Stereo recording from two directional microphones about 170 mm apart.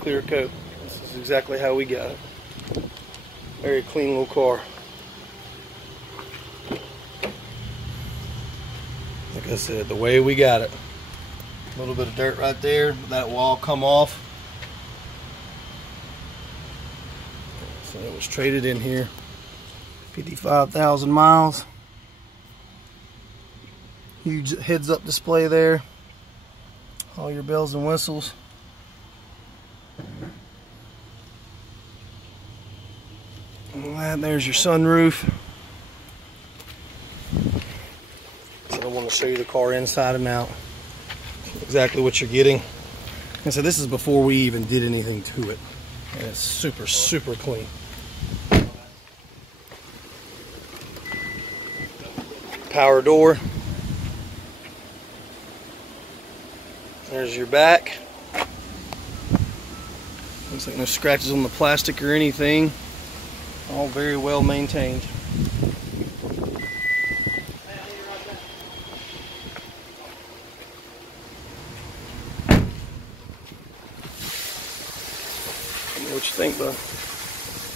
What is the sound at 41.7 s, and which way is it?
Speech, 5° right (ahead or behind).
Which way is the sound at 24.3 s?
25° right (ahead or behind).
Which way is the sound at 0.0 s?
10° right (ahead or behind).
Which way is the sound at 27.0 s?
20° right (ahead or behind).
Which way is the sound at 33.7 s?
Centre (ahead or behind).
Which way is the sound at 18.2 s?
10° right (ahead or behind).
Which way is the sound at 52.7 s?
5° right (ahead or behind).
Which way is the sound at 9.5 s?
15° right (ahead or behind).